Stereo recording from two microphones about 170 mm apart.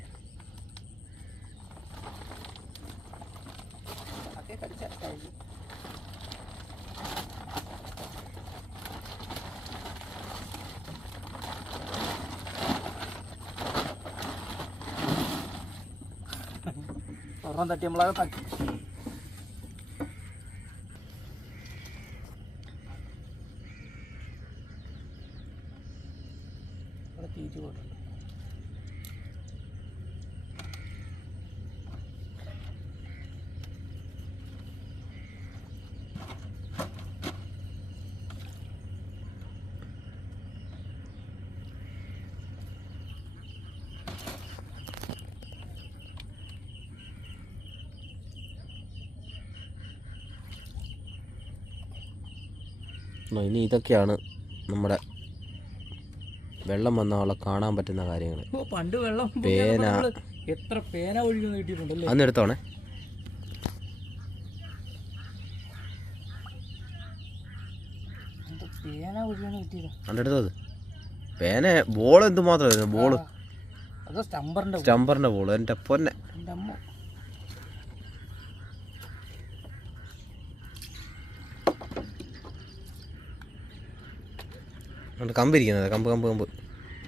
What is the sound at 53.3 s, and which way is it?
Speech, 35° right (ahead or behind).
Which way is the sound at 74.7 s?
10° right (ahead or behind).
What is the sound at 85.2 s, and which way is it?
Speech, centre (ahead or behind).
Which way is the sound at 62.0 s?
10° left (ahead or behind).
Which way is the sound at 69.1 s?
Centre (ahead or behind).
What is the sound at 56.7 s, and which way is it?
A man's voice, centre (ahead or behind).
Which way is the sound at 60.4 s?
60° left (ahead or behind).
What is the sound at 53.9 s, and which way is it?
A man's voice, 10° right (ahead or behind).